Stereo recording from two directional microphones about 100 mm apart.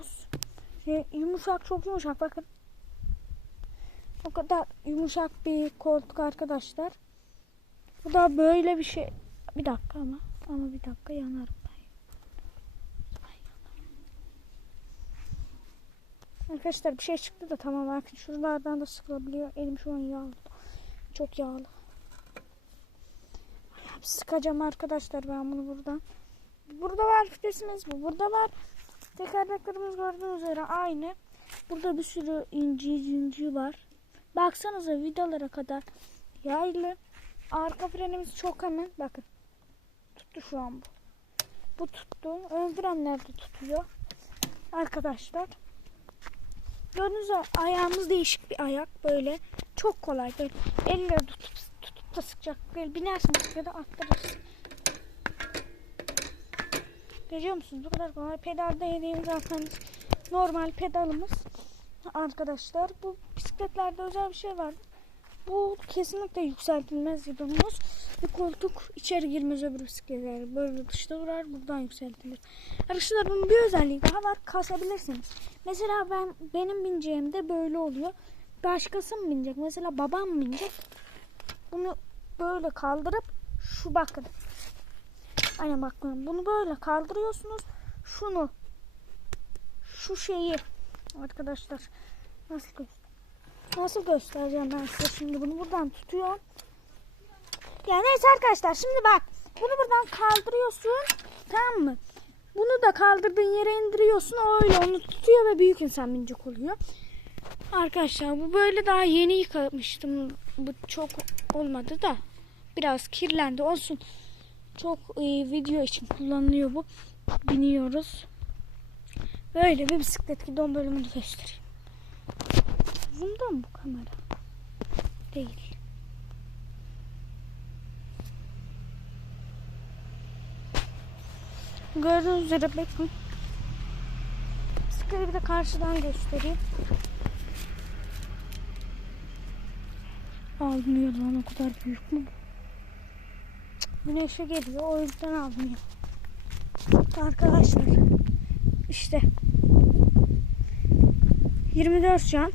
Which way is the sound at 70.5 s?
5° left (ahead or behind).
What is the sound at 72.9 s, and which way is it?
Speech, centre (ahead or behind).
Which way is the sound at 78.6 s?
20° right (ahead or behind).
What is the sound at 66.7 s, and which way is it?
Speech, centre (ahead or behind).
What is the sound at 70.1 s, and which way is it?
Speech, 20° left (ahead or behind).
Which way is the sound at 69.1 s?
Centre (ahead or behind).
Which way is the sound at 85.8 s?
10° left (ahead or behind).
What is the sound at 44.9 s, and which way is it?
Speech, 15° left (ahead or behind).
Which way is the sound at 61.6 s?
35° right (ahead or behind).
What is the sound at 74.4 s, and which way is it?
Speech, 35° left (ahead or behind).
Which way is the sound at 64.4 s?
15° right (ahead or behind).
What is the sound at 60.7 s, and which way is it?
Speech, 20° right (ahead or behind).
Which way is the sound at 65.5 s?
35° right (ahead or behind).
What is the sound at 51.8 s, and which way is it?
Speech, 10° left (ahead or behind).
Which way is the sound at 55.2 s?
20° right (ahead or behind).